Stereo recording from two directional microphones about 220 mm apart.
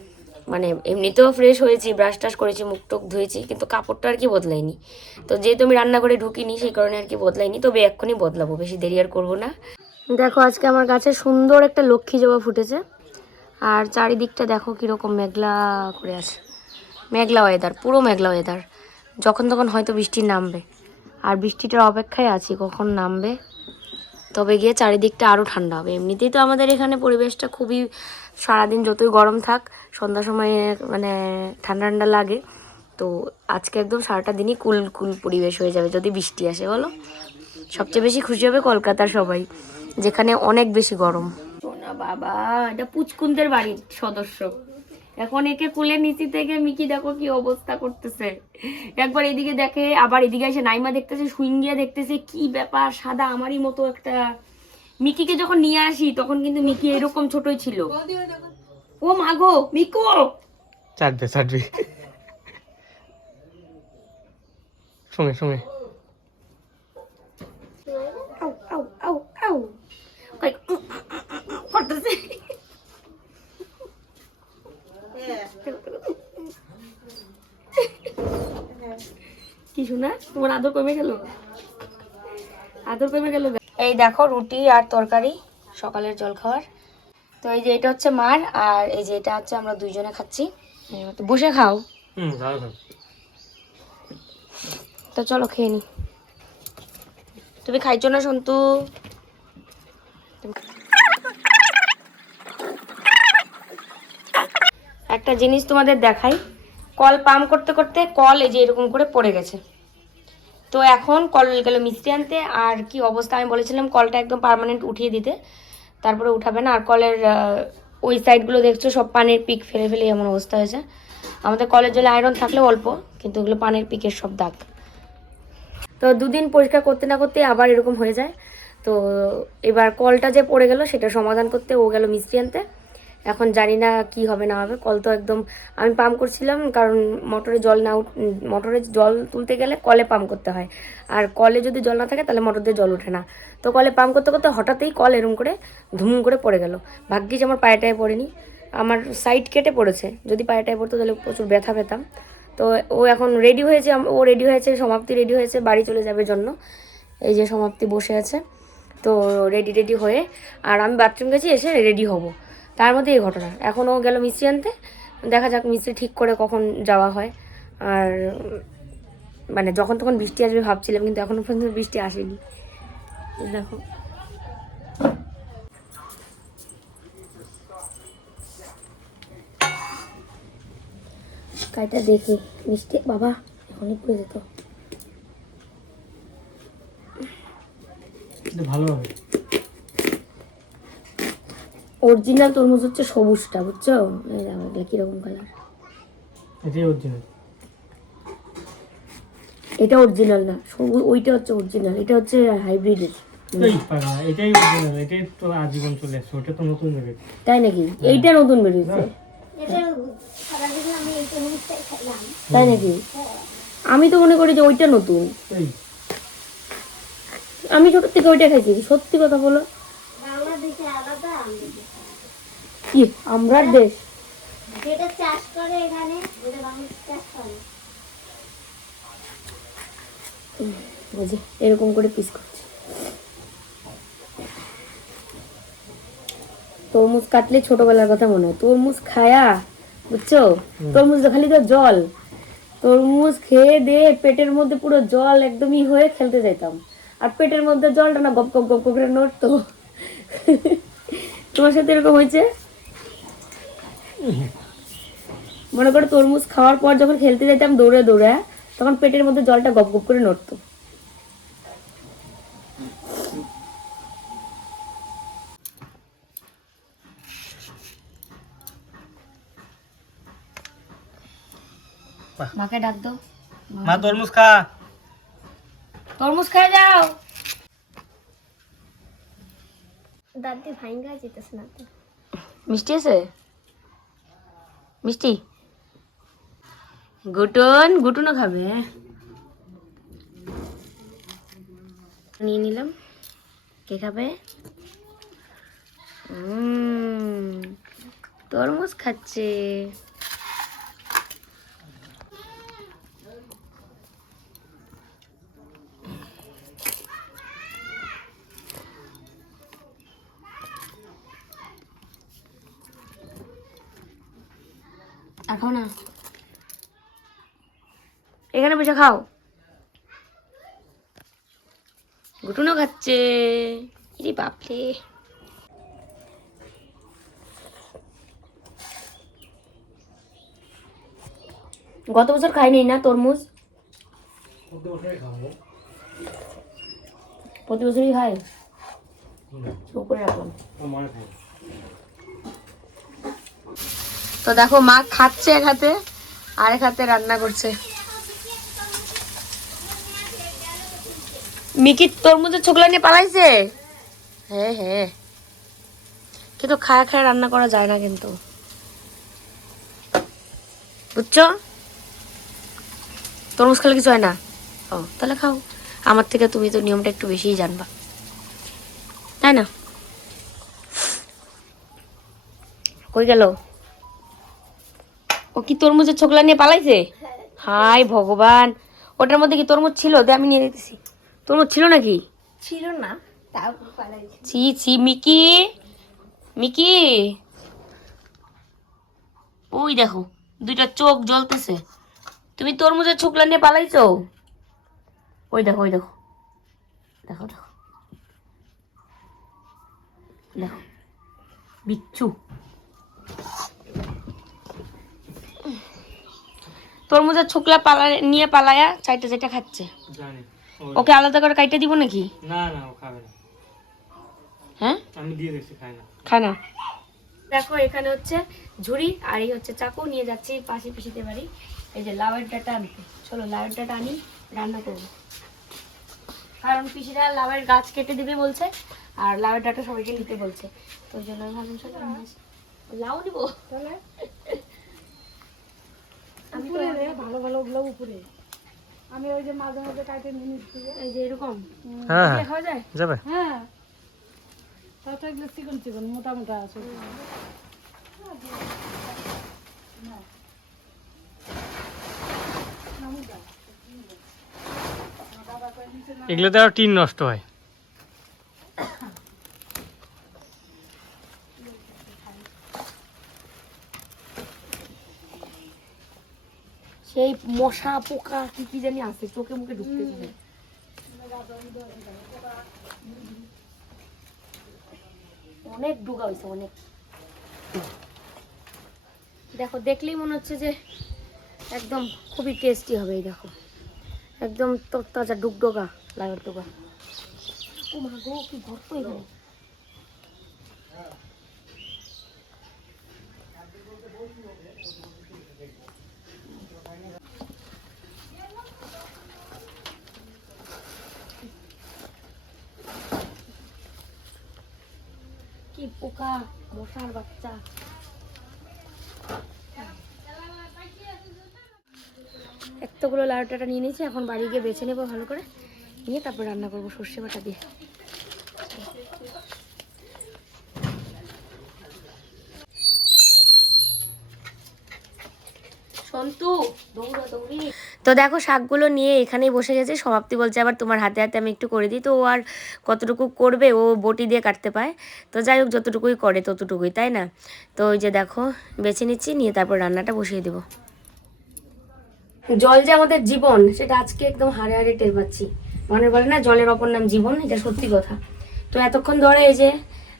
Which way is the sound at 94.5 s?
5° right (ahead or behind).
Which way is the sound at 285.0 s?
5° right (ahead or behind).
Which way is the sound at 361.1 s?
5° right (ahead or behind).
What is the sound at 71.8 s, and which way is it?
Laughter, 10° right (ahead or behind).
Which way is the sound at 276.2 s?
35° right (ahead or behind).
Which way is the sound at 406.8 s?
5° right (ahead or behind).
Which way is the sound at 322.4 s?
5° right (ahead or behind).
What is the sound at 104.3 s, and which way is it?
Chicken, 5° left (ahead or behind).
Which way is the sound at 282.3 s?
5° right (ahead or behind).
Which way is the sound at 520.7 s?
Centre (ahead or behind).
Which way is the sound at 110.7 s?
Centre (ahead or behind).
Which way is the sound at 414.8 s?
Centre (ahead or behind).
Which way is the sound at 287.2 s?
5° right (ahead or behind).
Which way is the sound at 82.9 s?
10° right (ahead or behind).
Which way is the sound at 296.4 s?
5° left (ahead or behind).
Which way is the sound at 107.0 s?
5° left (ahead or behind).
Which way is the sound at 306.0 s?
5° right (ahead or behind).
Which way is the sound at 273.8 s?
Centre (ahead or behind).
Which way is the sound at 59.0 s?
10° right (ahead or behind).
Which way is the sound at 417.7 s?
5° right (ahead or behind).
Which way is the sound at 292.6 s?
5° left (ahead or behind).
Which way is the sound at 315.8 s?
Centre (ahead or behind).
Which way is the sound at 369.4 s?
Centre (ahead or behind).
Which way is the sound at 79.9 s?
10° right (ahead or behind).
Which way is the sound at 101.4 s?
5° left (ahead or behind).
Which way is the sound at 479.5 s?
Centre (ahead or behind).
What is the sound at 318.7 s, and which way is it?
Speech, 5° left (ahead or behind).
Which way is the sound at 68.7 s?
Centre (ahead or behind).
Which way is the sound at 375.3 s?
5° right (ahead or behind).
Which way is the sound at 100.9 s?
10° left (ahead or behind).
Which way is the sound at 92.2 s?
25° right (ahead or behind).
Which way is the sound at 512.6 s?
5° right (ahead or behind).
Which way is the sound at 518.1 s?
10° right (ahead or behind).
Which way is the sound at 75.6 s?
10° right (ahead or behind).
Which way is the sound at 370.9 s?
5° right (ahead or behind).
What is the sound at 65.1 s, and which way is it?
A woman's voice, 15° right (ahead or behind).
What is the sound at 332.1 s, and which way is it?
Speech, 5° left (ahead or behind).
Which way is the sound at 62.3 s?
15° right (ahead or behind).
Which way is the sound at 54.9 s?
Centre (ahead or behind).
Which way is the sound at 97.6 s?
Centre (ahead or behind).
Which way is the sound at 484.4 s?
5° right (ahead or behind).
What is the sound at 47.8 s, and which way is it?
A woman's voice, 5° right (ahead or behind).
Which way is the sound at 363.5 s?
5° right (ahead or behind).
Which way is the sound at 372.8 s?
10° right (ahead or behind).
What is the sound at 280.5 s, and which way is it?
A woman's voice, 10° right (ahead or behind).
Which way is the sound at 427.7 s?
Centre (ahead or behind).